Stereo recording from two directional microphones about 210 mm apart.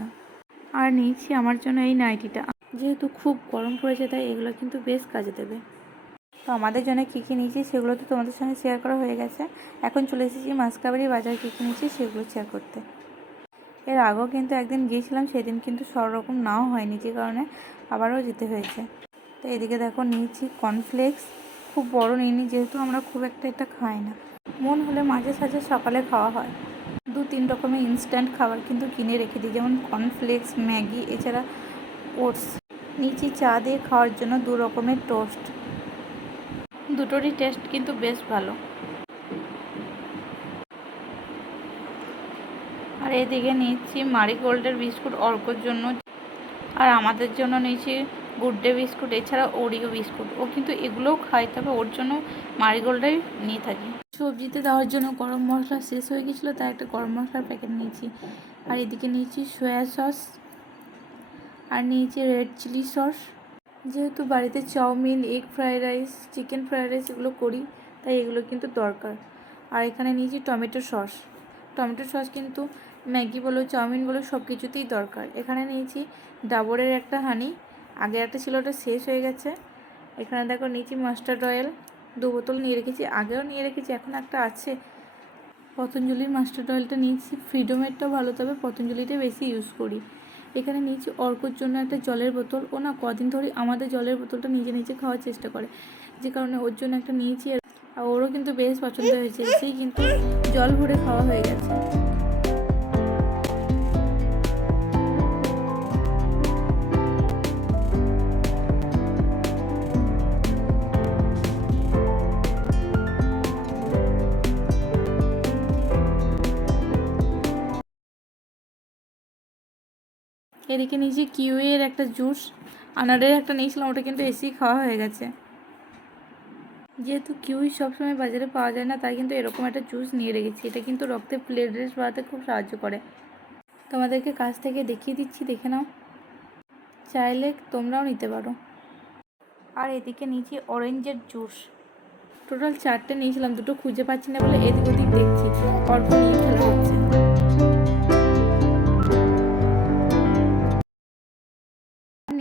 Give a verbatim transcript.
আর নিয়েছি আমার জন্য এই নাইটিটা, যেহেতু খুব গরম পড়েছে তাই এগুলো কিন্তু বেশ কাজে দেবে। তো আমাদের জন্য কী কী নিয়েছি সেগুলো তো তোমাদের সঙ্গে শেয়ার করা হয়ে গেছে। এখন চলে এসেছি মাসকাবাড়ি বাজার কী কী নিয়েছি সেগুলো শেয়ার করতে। এর আগেও কিন্তু একদিন গিয়েছিলাম, সেদিন কিন্তু সব রকম নাও হয়নি, যে কারণে আবারও যেতে হয়েছে। তো এদিকে দেখো নিয়েছি কর্নফ্লেক্স, খুব বড় নিইনি যেহেতু আমরা খুব একটা এটা খাই না, মন হলে মাঝে সাঝে সকালে খাওয়া হয়। দু তিন রকমের ইনস্ট্যান্ট খাবার কিন্তু কিনে রেখে দিই, যেমন কর্নফ্লেক্স, ম্যাগি, এছাড়া ওটস। নিচে চা দিয়ে খাওয়ার জন্য দু রকমের টোস্ট, দুটোরই টেস্ট কিন্তু বেশ ভালো। আর এদিকে নিচ্ছি মারিগোল্ডের বিস্কুট অর্কর জন্য, আর আমাদের জন্য নিয়েছি গুড ডে বিস্কুট, এছাড়া ওরিও বিস্কুট। ও কিন্তু এগুলোও খায়, তবে ওর জন্য মারিগোল্ডাই নিয়ে থাকি। সবজিতে দেওয়ার জন্য গরম মশলা শেষ হয়ে গেছিলো, তাই একটা গরম মশলার প্যাকেট নিয়েছি। আর এদিকে নিয়েছি সয়া সস, আর নিয়েছি রেড চিলি সস। যেহেতু বাড়িতে chowmein, egg fried rice, chicken fried rice এগুলো করি, তাই এগুলো কিন্তু দরকার। আর এখানে নিয়েছি টমেটো সস। টমেটো সস কিন্তু ম্যাগি বলো, চাউমিন বলো, সব কিছুতেই দরকার। এখানে নিয়েছি ডাবরের একটা হানি, আগে একটা ছিল, ওটা শেষ হয়ে গেছে। এখানে দেখো নিয়েছি মাস্টার্ড অয়েল, দু বোতল নিয়ে রেখেছি, আগেও নিয়ে রেখেছি, এখন একটা আছে। পতঞ্জলির মাস্টার্ড অয়েলটা নিয়েছি, ফ্রিডমেরটাও ভালো, তবে পতঞ্জলিটাই বেশি ইউজ করি। এখানে নিয়েছি অর্কর জন্য একটা জলের বোতল। ও না কদিন ধরে আমাদের জলের বোতলটা নিজে নিজে খাওয়ার চেষ্টা করে, যে কারণে ওর জন্য একটা নিয়েছি। আর ওরও কিন্তু বেশ পছন্দ হয়েছে, সেই কিন্তু জল ভরে খাওয়া হয়ে গেছে। এদিকে নিয়েছি কিউইয়ের একটা জুস, আনারের একটা নিয়েছিলাম, ওটা কিন্তু এসেই খাওয়া হয়ে গেছে। যেহেতু কিউই সবসময় বাজারে পাওয়া যায় না, তাই কিন্তু এরকম একটা জুস নিয়ে রেখেছি। এটা কিন্তু রক্তে প্লেটলেটস বাড়াতে খুব সাহায্য করে। তোমাদেরকে কাছ থেকে দেখিয়ে দিচ্ছি, দেখে নাও, চাইলে তোমরাও নিতে পারো। আর এদিকে নিয়েছি অরেঞ্জের জুস, টোটাল চারটে নিয়েছিলাম, দুটো খুঁজে পাচ্ছি না বলে এদিক ওদিক দেখছি, অল্প নিয়ে খেলা হচ্ছে।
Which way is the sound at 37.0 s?
5° right (ahead or behind).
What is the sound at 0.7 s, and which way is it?
A woman's voice, 10° right (ahead or behind).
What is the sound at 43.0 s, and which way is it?
A woman's voice, 5° right (ahead or behind).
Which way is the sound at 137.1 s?
15° right (ahead or behind).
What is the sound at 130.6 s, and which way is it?
A woman's voice, 10° right (ahead or behind).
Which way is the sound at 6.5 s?
10° right (ahead or behind).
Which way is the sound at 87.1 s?
15° right (ahead or behind).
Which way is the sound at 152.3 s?
Centre (ahead or behind).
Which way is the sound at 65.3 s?
15° right (ahead or behind).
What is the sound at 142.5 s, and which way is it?
A woman's voice, 15° right (ahead or behind).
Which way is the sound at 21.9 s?
10° right (ahead or behind).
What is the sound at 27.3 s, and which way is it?
A woman's voice, 15° right (ahead or behind).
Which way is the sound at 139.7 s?
10° right (ahead or behind).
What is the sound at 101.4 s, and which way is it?
Music, centre (ahead or behind).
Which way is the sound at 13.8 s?
10° right (ahead or behind).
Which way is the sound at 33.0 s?
15° right (ahead or behind).